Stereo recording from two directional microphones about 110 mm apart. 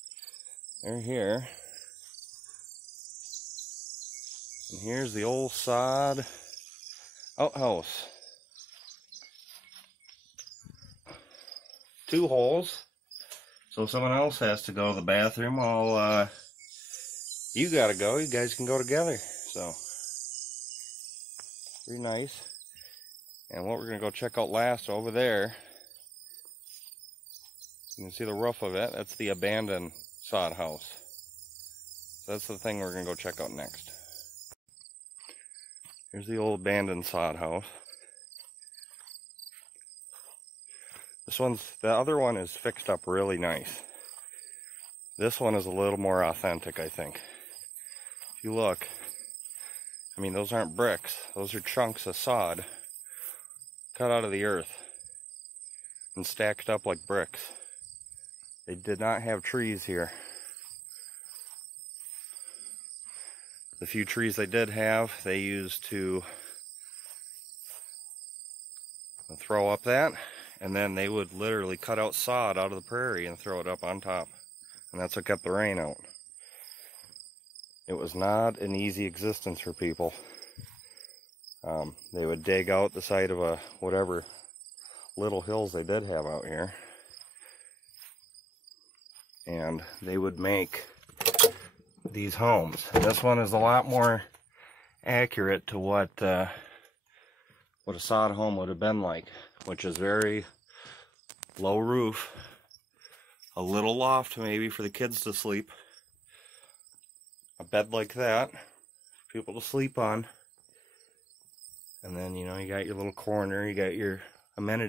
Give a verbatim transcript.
They're here. And here's the old sod outhouse. Two holes. So if someone else has to go to the bathroom, I'll, uh, you gotta go, you guys can go together. So, pretty nice. And what we're gonna go check out last over there, you can see the roof of it. That's the abandoned sod house. So that's the thing we're gonna go check out next. Here's the old abandoned sod house. This one's, the other one is fixed up really nice. This one is a little more authentic, I think. If you look, I mean, those aren't bricks. Those are chunks of sod cut out of the earth and stacked up like bricks. They did not have trees here. The few trees they did have, they used to throw up that, and then they would literally cut out sod out of the prairie and throw it up on top. And that's what kept the rain out. It was not an easy existence for people. Um, they would dig out the side of a whatever little hills they did have out here, and they would make these homes. And this one is a lot more accurate to what uh, what a sod home would have been like, which is very low roof, a little loft maybe for the kids to sleep, a bed like that for people to sleep on, and then, you know, you got your little corner, you got your amenities.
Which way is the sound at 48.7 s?
15° right (ahead or behind).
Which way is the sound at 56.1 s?
5° right (ahead or behind).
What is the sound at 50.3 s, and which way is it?
Speech, 10° left (ahead or behind).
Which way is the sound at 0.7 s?
15° right (ahead or behind).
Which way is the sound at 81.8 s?
40° left (ahead or behind).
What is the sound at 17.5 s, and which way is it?
Speech, 15° left (ahead or behind).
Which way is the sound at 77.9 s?
25° left (ahead or behind).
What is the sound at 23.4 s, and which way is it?
Speech, 15° left (ahead or behind).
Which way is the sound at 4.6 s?
10° left (ahead or behind).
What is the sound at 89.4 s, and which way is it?
Speech, 25° left (ahead or behind).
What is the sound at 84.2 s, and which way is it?
Speech, 60° left (ahead or behind).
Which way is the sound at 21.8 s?
40° left (ahead or behind).